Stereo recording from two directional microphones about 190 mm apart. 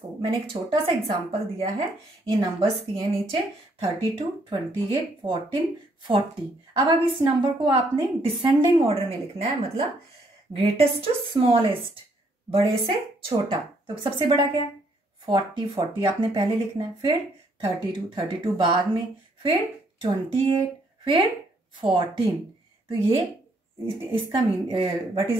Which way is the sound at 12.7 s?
30° right (ahead or behind).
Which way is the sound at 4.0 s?
25° right (ahead or behind).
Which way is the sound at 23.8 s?
25° right (ahead or behind).